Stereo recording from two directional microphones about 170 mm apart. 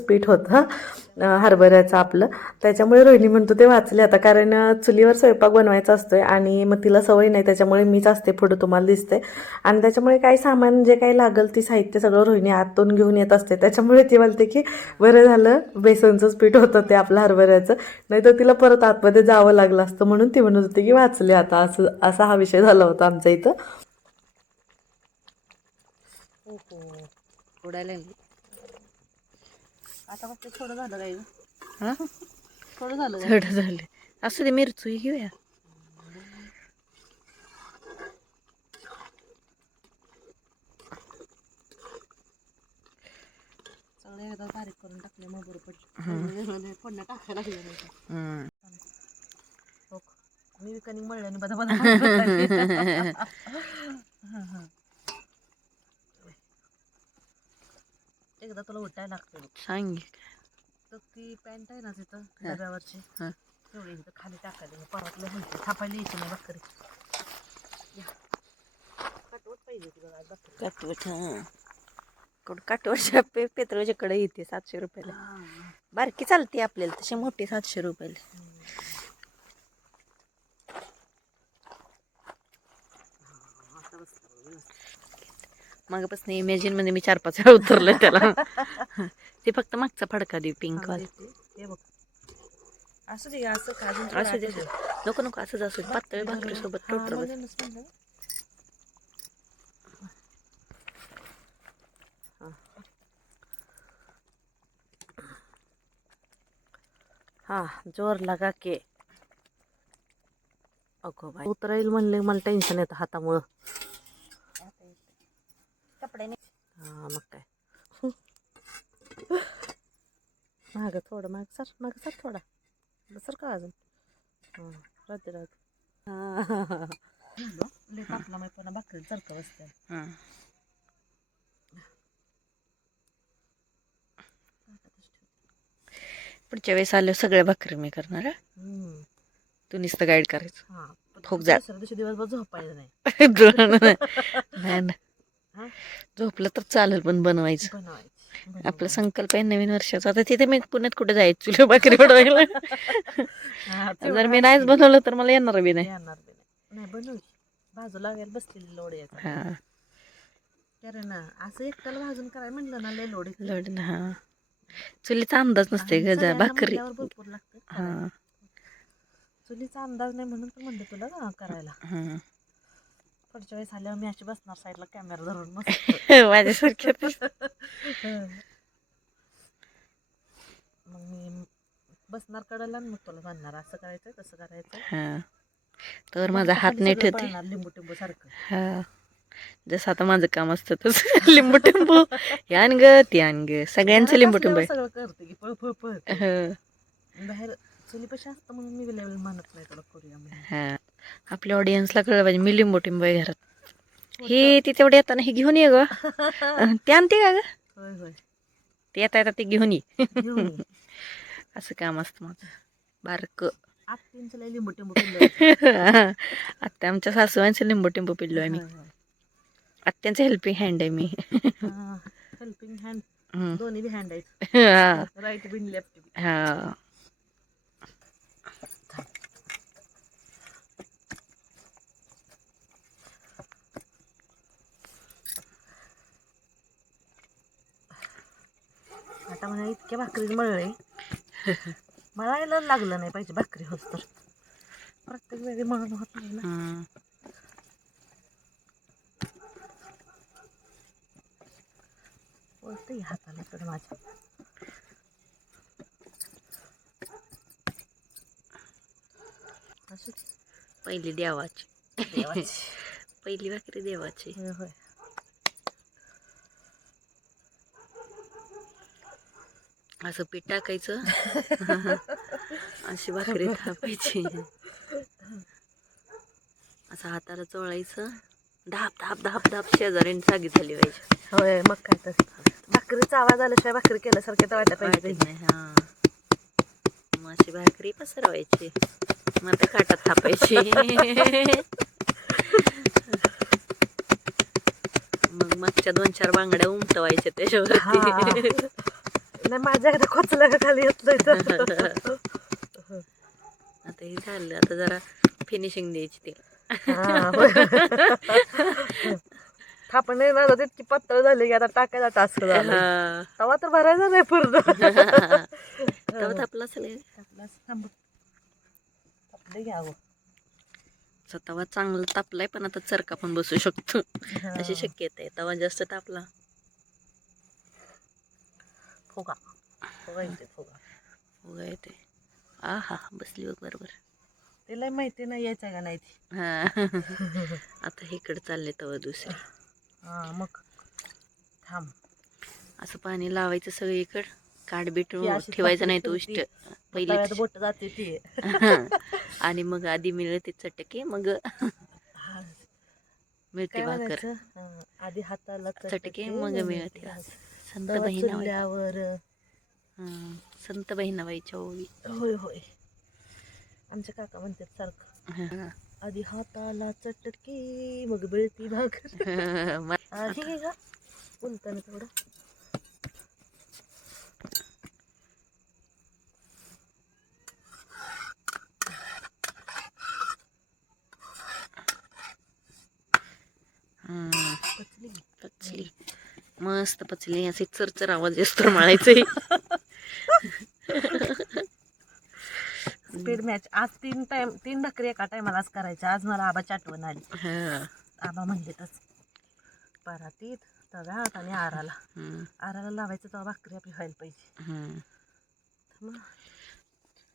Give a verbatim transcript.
पीठ होतं हरभऱ्याचं आपलं, त्याच्यामुळे रोहिणी म्हणतो ते वाचले आता, कारण चुलीवर स्वयंपाक बनवायचा असतोय आणि मग तिला सवय नाही, त्याच्यामुळे मीच असते पुढं तुम्हाला दिसते. आणि त्याच्यामुळे काही सामान जे काही लागल ती साहित्य सगळं रोहिणी आतून घेऊन येत असते. त्याच्यामुळे ती बोलते की बरं झालं बेसनचंच पीठ होतं ते आपलं हरभऱ्याचं, नाही तर तिला परत आतमध्ये जावं लागलं असतं, म्हणून ती म्हणत होती की वाचले आता. असं असा हा विषय झाला होता आमचा इथं. उडायला आता फक्त थोडं झालं काय हां थोडं झालं थोडं झालं असं ते मिरची घेऊया. सगळे एकदा बारीक करून टाकले मग बरं पडलं, फोडणं टाकायला लागलं. मी कणिक मळल्याने बदा बदा एकदा तुला उठायला लागतं सांग. तर ती पॅन्ट आहे ना तिथं डब्यावरची तेवढी इथं खाली टाकायला परतलं म्हणते थापायला यायची नाही भाकरी. काटवट पाहिजे तुला काटवट. हां कडं काटवटच्या पे पेत्राच्याकडे येते सातशे रुपयाला. बारकी चालते आपल्याला, तशी मोठी सातशे रुपयाला. मागापासून इमॅजिन मध्ये मी चार पाच वेळा उतरले त्याला. ते फक्त मागचा फडका दे पिंक वाला. हे बघ असं दे असं काजून असं दे नको नको असंच असं पातळ भाकरी सोबत टोटर. हा जोर लगा के. अगो बाई उतरायला म्हणले मला टेन्शन येतं हातामुळं. कपड्याने हा मग काय माग थोडं माग सर माग सर थोडा सर का अजून हां राहते राहते हां लय तापला मग पण भाकरी चरका बसते. हां पुढच्या वेळेस आल्यावर सगळ्या भाकरी मी करणार. हं तू नुसतं गाईड करायचं. हां ठोक जा दुसऱ्या दिवसभर झोपायचं नाही. नाही ना झोपलं तर चालेल पण बनवायचं. आपला संकल्प आहे नवीन वर्षाचा. आता तिथे मी पुण्यात कुठे जायचं चुली भाकरी बनवायला. जर मी नाहीच बनवलं तर मला येणार बी नाही. नाही बनवू भाजू लागायला बसलेली लोड यायचा. हां कारण ना असं एकट्याला भाजून करायला म्हणलं ना लय लोड लोड ना. हां चुलीचा अंदाज नसते गजा भाकरी भरपूर लागतं. हां चुलीचा अंदाज नाही म्हणून तर म्हणलं तुला ना करायला. हां पुढच्या वेळेस आल्यावर मी अशी बसणार साईडला कॅमेरा धरून मस्त माझ्यासारख्या. मग मी बसणार कडायला मग तुला बांधणार असं करायचं तसं करायचं. हां तर माझा हात नीट होते लिंबू टिंबू सारखं. हां जसं आता माझं काम असतं तसं लिंबू टिंबू हे आण ग ते आण ग सगळ्यांचं लिंबू टिंबू सगळं करते की पळ पळ पळ. बाहेर चुलीपाशी असतं म्हणून मी लेवल मानत नाही तुला करूया. हां आपल्या ऑडियन्सला कळलं पाहिजे मी लिंबू टिंबू आहे घरात. हे ती तेवढे येताना हे घेऊन ये ग ते आणते का ग. होय होय ते येता येतात ते घेऊन ये असं काम असतं माझं बारक. आत्यांचं लिंबू टिंबू पिल्लो आत्या आमच्या सासूबाईंचं लिंबू टिंबू पिल्लो आहे मी. आत्यांचं हेल्पिंग हँड आहे मी. हेल्पिंग हँड हम्म. दोन्ही बी हँड आहेत. हा राईट बी लेफ्ट बी. हा आता मला इतक्या भाकरी मळले मला यायला लागलं नाही पाहिजे भाकरी होत तर प्रत्येक वेळी मळून होत नाही ना. बोलते हाताला इकडे माझ्या असं पहिली देवाची देवाची पहिली भाकरी देवाची. होय होय असं पीठ टाकायचं अशी भाकरी थापायची असं हाताला चोळायचं धाप धाप धाप धाप शेजारीने सागी झाली पाहिजे. होय मग काय तर भाकरीचा आवाज आल्याशिवाय भाकरी केल्यासारखे तर वाटत पाहिजे नाही. हा मग अशी भाकरी पसरवायची मग त्या काटात थापायची मग मागच्या दोन चार बांगड्या उमटवायच्या त्याच्यावरती. नाही माझ्याकडे खोचलं का खाली येतलंय. आता हे झालं आता जरा फिनिशिंग द्यायची ते. थापण ना तितकी पातळ झाली की आता टाकायला टास्क झाला. तवा तर भरायचा नाही पूर्ण. तवा थापला असेल थांब घ्यावं. तवा चांगला तापलाय पण आता चरका पण बसू शकतो अशी शक्यता आहे. तवा जास्त तापला फुगा फुगा येते फुगा फुगा येते. हा हा बसली बघ बरोबर. तिला माहिती नाही यायचं का नाही ती. हा आता इकडे चालले तवा दुसरी. हा मग थांब असं पाणी लावायचं सगळीकडे काठ बीट ठेवायचं नाही तो उष्ट पहिली बोट जाते ती आणि मग आधी मिळते चटके मग मिळते भाकर. आधी हाताला चटके मग मिळते. संत बहिणावर संत बहिणाबाईच्या ओवी. होय होय आमच्या काका म्हणतात सारखं आधी हाताला चटके मग मिळती भाकर. ठीक आहे का बोलताना थोडं पचली पचली मस्त पचली. असे चरचर आवाज असतो मळायचे. स्पीड मॅच आज तीन टाइम तीन भाकरी एका टायमालाच करायच्या. आज मला आबाची आठवण आली. आबा म्हणलेतच परातीत तव्यात आणि आराला आराला लावायचं तेव्हा भाकरी आपली व्हायला पाहिजे.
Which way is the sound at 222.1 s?
5° left (ahead or behind).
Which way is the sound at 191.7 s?
5° left (ahead or behind).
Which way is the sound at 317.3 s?
55° left (ahead or behind).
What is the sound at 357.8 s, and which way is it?
Speech, 60° left (ahead or behind).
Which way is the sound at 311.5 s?
10° left (ahead or behind).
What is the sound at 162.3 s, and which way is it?
Speech, 20° left (ahead or behind).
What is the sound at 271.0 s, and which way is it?
Speech, 25° left (ahead or behind).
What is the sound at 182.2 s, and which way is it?
Speech, 15° left (ahead or behind).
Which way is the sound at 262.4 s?
15° left (ahead or behind).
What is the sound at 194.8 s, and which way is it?
Speech, 15° left (ahead or behind).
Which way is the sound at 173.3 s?
20° left (ahead or behind).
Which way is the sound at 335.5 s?
65° left (ahead or behind).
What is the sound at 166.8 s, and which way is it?
Speech, 25° left (ahead or behind).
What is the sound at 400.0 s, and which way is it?
Speech, 5° left (ahead or behind).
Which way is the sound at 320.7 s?
Centre (ahead or behind).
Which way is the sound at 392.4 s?
Centre (ahead or behind).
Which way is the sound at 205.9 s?
35° left (ahead or behind).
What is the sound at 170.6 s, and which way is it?
Speech, centre (ahead or behind).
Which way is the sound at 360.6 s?
Centre (ahead or behind).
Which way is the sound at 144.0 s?
5° left (ahead or behind).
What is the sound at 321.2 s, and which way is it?
Speech, centre (ahead or behind).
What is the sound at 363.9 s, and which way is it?
Speech, 55° left (ahead or behind).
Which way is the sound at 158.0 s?
35° left (ahead or behind).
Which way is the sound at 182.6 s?
25° left (ahead or behind).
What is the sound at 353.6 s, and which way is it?
Speech, 60° left (ahead or behind).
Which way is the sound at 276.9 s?
10° left (ahead or behind).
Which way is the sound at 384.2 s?
45° left (ahead or behind).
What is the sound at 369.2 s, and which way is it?
Speech, centre (ahead or behind).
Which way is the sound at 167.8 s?
10° right (ahead or behind).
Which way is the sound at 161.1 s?
15° left (ahead or behind).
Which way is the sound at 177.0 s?
20° left (ahead or behind).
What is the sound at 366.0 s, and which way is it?
Speech, 50° left (ahead or behind).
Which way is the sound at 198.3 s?
25° left (ahead or behind).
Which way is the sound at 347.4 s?
40° left (ahead or behind).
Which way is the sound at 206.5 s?
10° left (ahead or behind).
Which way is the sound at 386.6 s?
Centre (ahead or behind).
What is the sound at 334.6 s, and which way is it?
Speech, 50° left (ahead or behind).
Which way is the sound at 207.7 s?
25° left (ahead or behind).